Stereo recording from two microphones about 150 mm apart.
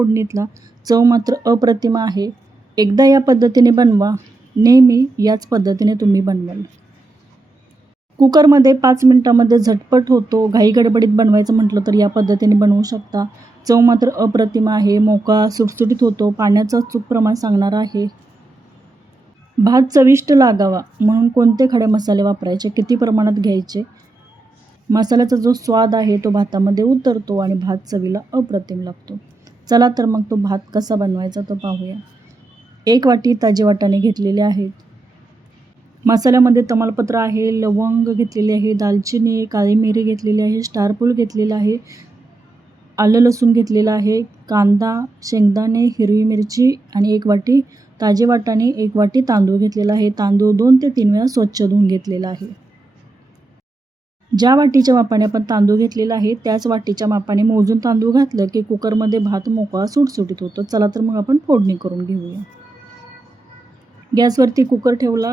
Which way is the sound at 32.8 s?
25° right (ahead or behind).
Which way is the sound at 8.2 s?
25° right (ahead or behind).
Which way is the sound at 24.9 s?
25° right (ahead or behind).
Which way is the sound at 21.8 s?
25° right (ahead or behind).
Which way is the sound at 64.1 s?
25° right (ahead or behind).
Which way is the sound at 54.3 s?
25° right (ahead or behind).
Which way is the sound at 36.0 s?
25° right (ahead or behind).